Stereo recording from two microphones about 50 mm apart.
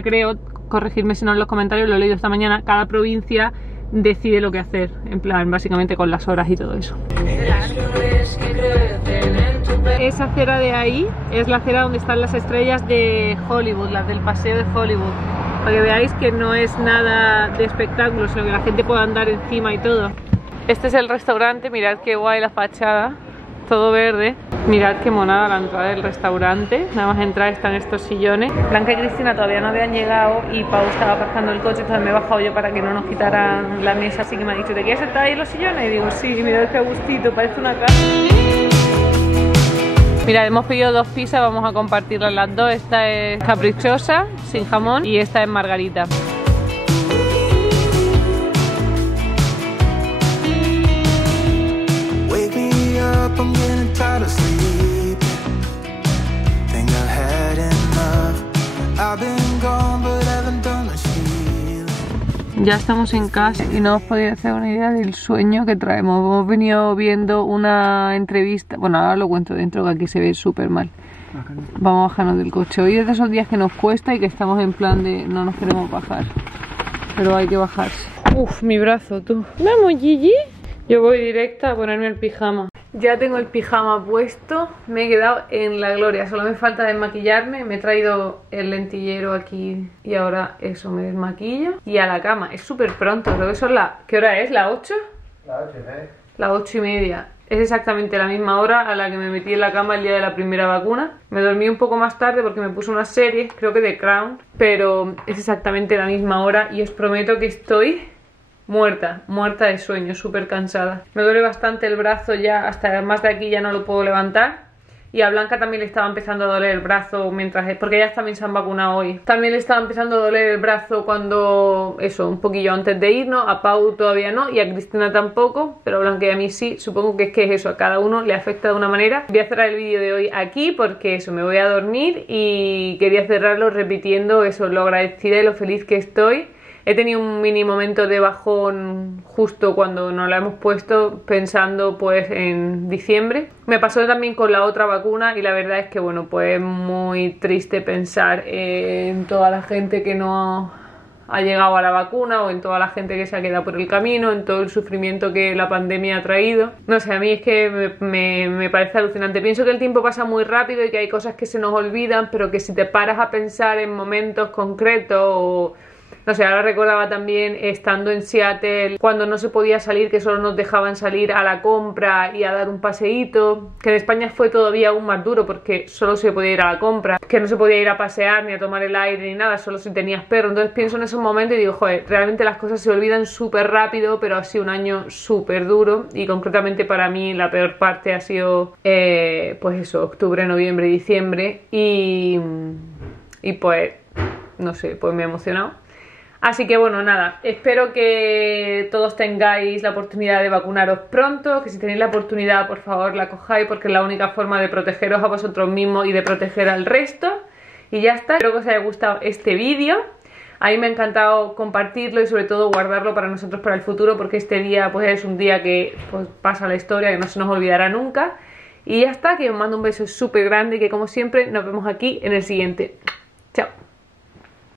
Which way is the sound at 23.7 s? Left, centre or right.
Centre.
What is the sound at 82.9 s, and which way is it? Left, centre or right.
A woman's voice, right.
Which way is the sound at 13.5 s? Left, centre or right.
Left.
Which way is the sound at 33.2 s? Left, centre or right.
Left.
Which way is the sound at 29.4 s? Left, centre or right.
Left.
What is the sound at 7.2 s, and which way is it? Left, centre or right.
Speech, right.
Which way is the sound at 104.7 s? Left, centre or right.
Right.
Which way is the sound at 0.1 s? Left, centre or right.
Right.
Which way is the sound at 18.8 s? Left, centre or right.
Left.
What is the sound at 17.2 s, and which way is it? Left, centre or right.
Speech, left.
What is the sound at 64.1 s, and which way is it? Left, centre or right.
Speech, right.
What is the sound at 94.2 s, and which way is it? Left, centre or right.
A woman's voice, centre.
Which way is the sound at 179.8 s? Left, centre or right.
Centre.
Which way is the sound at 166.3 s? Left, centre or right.
Centre.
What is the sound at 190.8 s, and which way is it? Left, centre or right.
Speech, centre.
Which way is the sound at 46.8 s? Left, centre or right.
Centre.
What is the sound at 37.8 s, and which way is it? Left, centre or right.
Music, centre.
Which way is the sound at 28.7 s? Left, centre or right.
Left.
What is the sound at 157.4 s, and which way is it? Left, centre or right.
Speech, centre.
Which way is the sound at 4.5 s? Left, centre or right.
Right.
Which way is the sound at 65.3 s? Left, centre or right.
Right.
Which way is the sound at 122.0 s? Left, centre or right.
Centre.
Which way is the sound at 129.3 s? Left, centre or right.
Centre.